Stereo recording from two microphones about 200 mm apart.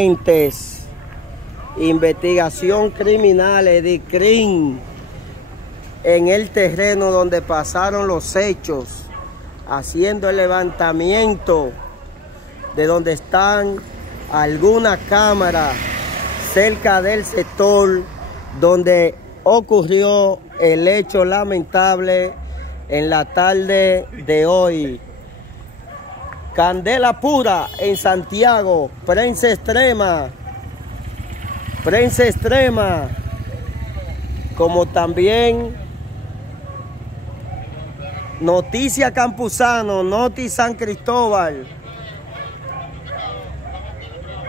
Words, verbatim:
Investigación criminal de C R I M en el terreno donde pasaron los hechos, haciendo el levantamiento de donde están algunas cámaras cerca del sector donde ocurrió el hecho lamentable en la tarde de hoy. Candela pura en Santiago, prensa extrema, prensa extrema, como también Noticia Campuzano, Noti San Cristóbal.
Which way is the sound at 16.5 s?
10° left (ahead or behind).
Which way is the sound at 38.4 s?
15° left (ahead or behind).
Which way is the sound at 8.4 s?
20° left (ahead or behind).